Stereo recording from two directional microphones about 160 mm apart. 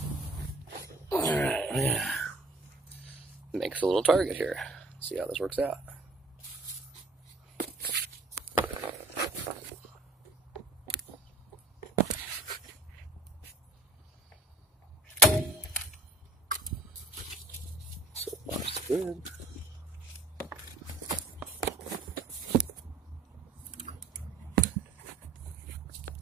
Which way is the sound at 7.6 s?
85° right.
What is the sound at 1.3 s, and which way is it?
Wail, 5° left (ahead or behind).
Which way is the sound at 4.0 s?
5° right (ahead or behind).